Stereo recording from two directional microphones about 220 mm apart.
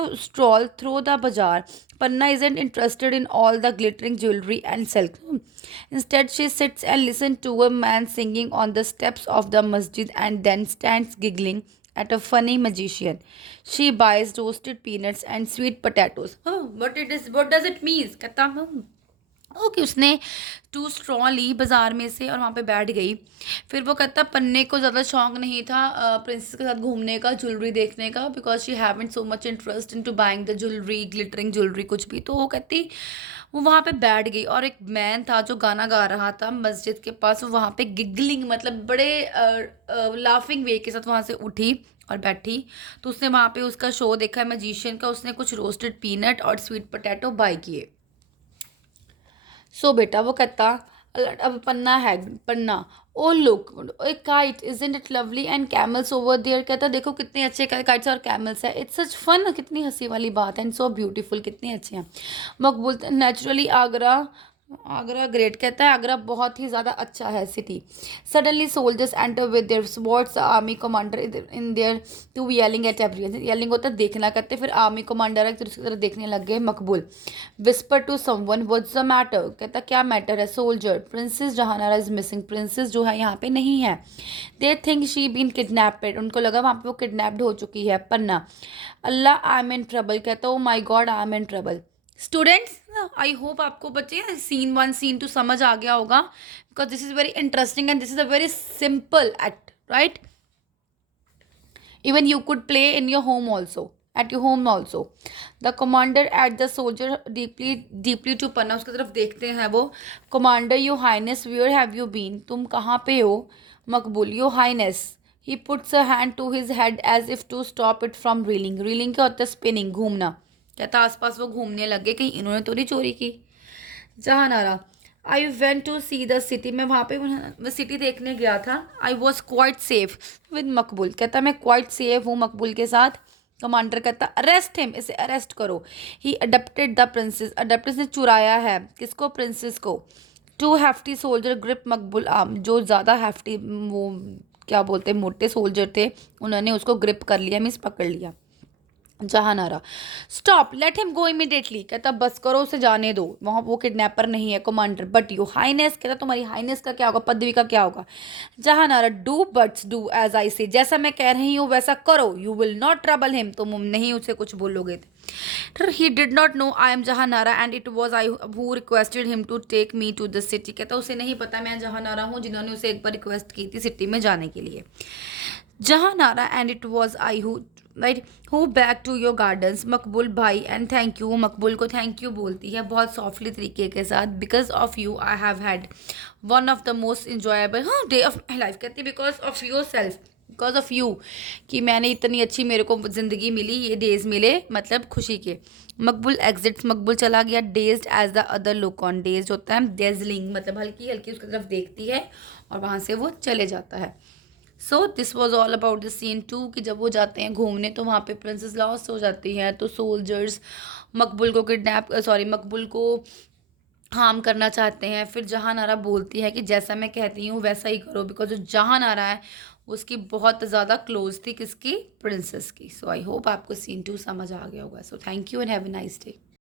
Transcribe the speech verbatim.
stroll through the bazaar, Panna isn't interested in all the glittering jewelry and silk. Instead, she sits and listens to a man singing on the steps of the masjid and then stands giggling at a funny magician. She buys roasted peanuts and sweet potatoes. Oh, what it is? What does it mean? कहता हूँ okay उसने to straw ली बाज़ार में से और वहाँ पे बैठ गई. फिर वो कहता पन्ने को ज़्यादा शौक नहीं था प्रिंसेस के साथ घूमने का, ज्वेलरी देखने का, because she haven't so much interest in to buying the jewellery, glittering jewellery कुछ भी. तो वो कहती वो वहाँ पे बैठ गई और एक मैन था जो गाना गा रहा था मस्जिद के पास. वो वहाँ पे गिगलिंग मतलब बड़े लाफिंग वे के साथ वहाँ से उठी और बैठी. तो उसने वहाँ पे उसका शो देखा मैजिशियन का. उसने कुछ रोस्टेड पीनट और स्वीट पोटैटो बाई किए. सो so, बेटा वो कहता अब पन्ना है पन्ना oh look kite isn't it lovely and camels over there. कहता देखो कितने अच्छे काइट्स और कैमल्स है. इट्स सच फन, कितनी हंसी वाली बात है. एंड सो ब्यूटीफुल, कितने अच्छे हैं. मकबूल नेचुरली आगरा आगरा ग्रेट. कहता है आगरा बहुत ही ज़्यादा अच्छा है city. Suddenly soldiers enter with their swords. Army commander in their to yelling at everyone. Yelling होता है देखना. कहते फिर आर्मी कमांडर है तो उसकी तरह देखने लग गए. मकबूल whisper to someone what's the matter. कहता क्या मैटर है. Soldier princess Jahanara is missing. Princess जो है यहाँ पे नहीं है. They think she been kidnapped. उनको लगा वहाँ पे वो किडनैप्ड हो चुकी है. पन्ना अल्लाह आई एम इन ट्रबल. कहता ओ माई God I am in trouble. Students I hope आपको बच्चे सीन वन सीन टू समझ आ गया होगा, because this is very interesting and this is a very simple act, right. Even you could play in your home also, at your home also. The commander at the soldier deeply deeply to Panna. उसकी तरफ देखते हैं वो. Commander your highness where have you been. तुम कहाँ पे हो. मकबूल your highness. He puts a hand to his head as if to stop it from reeling. Reeling क्या होता है. spinning, घूमना. कहता आसपास वो घूमने लगे कहीं इन्होंने तो नहीं चोरी की. Jahanara I went to see the city. मैं वहाँ पे मैं सिटी देखने गया था. I was quite safe with मकबूल. कहता मैं क्वाइट सेफ हूँ मकबूल के साथ. कमांडर कहता अरेस्ट हिम, इसे अरेस्ट करो. ही अडप्टेड द प्रिंसेस. अडप्टेड ने चुराया है किसको. प्रिंसेस को. To hefty soldier grip Maqbool arm. जो ज़्यादा हैफ्टी वो क्या बोलते हैं मोटे सोल्जर थे उन्होंने उसको ग्रिप कर लिया, मीन्स पकड़ लिया. Jahanara stop let him go immediately. कहता बस करो उसे जाने दो, वहाँ वो किडनैपर नहीं है. Commander but you highness. कहता तुम्हारी हाइनेस का क्या होगा, पदवी का क्या होगा. Jahanara do buts do as I से. जैसा मैं कह रही हूँ वैसा करो. You will not trouble him. तुम नहीं उसे कुछ बोलोगे. He did not know I am Jahanara and it was I who requested him to take me to the city. कहता उसे नहीं पता मैं जहानारा हूँ जिन्होंने उसे एक बार रिक्वेस्ट की थी सिटी में जाने के लिए. Jahanara and it was I who right who back to your gardens. मकबूल भाई एंड थैंक यू. मकबूल को थैंक यू बोलती है बहुत सॉफ्टली तरीके के साथ. Because of you I have had one of the most enjoyable day of my life. कहती because of your self, because of you कि मैंने इतनी अच्छी मेरे को ज़िंदगी मिली, ये डेज मिले मतलब खुशी के. मकबूल एग्जिट्स. मकबूल चला गया. Dazed as the other look on. Dazed होता है डेजलिंग मतलब हल्की हल्की उसकी तरफ देखती है और वहाँ से वो चले जाता है. So this was all about the scene to कि जब वो जाते हैं घूमने तो वहाँ पे प्रिंसेस लॉस्ट हो जाती हैं. तो सोल्जर्स मकबूल को किडनैप सॉरी मकबूल को हार्म करना चाहते हैं. फिर जहानारा बोलती है कि जैसा मैं कहती हूँ वैसा ही करो, बिकॉज जो जहानारा है उसकी बहुत ज़्यादा क्लोज थी किसकी, प्रिंसेस की. सो आई होप आपको सीन टू समझ आ गया होगा. So thank you and have a nice day.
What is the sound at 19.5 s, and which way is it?
A woman's voice, 45° right (ahead or behind).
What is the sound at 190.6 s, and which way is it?
A woman's voice, 35° right (ahead or behind).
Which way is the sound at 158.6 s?
25° right (ahead or behind).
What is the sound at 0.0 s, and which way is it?
A woman's voice, 20° right (ahead or behind).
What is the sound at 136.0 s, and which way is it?
A woman's voice, 25° right (ahead or behind).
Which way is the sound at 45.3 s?
45° right (ahead or behind).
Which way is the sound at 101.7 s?
20° right (ahead or behind).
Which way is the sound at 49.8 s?
20° right (ahead or behind).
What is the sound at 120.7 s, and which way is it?
A woman's voice, 40° right (ahead or behind).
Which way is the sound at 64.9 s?
40° right (ahead or behind).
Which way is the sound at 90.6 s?
20° right (ahead or behind).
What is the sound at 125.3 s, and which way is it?
A woman's voice, 35° right (ahead or behind).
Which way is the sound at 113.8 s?
20° right (ahead or behind).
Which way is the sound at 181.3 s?
50° right (ahead or behind).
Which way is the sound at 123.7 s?
40° right (ahead or behind).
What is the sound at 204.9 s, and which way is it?
A woman's voice, 50° right (ahead or behind).